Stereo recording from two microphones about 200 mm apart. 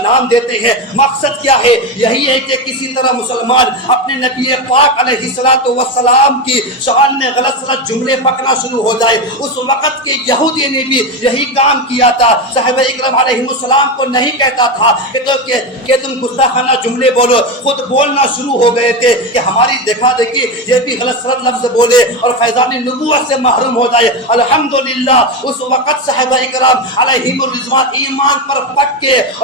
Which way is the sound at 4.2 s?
25° left (ahead or behind).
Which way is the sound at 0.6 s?
30° left (ahead or behind).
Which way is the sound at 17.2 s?
25° left (ahead or behind).